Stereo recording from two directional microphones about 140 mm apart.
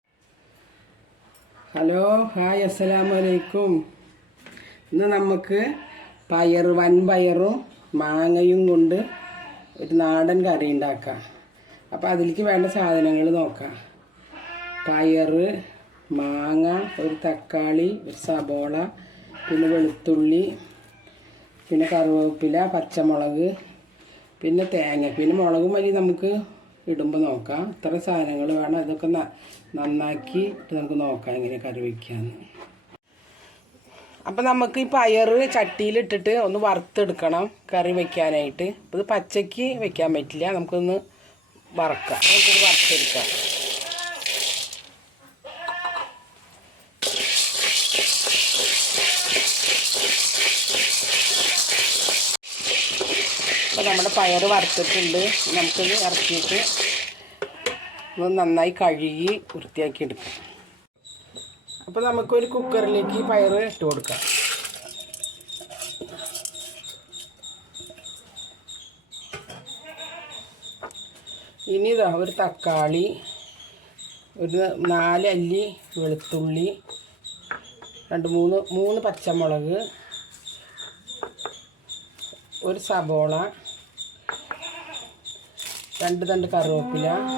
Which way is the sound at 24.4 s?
45° right (ahead or behind).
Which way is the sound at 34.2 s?
Centre (ahead or behind).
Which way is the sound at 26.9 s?
45° right (ahead or behind).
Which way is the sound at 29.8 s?
65° right (ahead or behind).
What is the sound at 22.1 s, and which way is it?
Speech, 20° right (ahead or behind).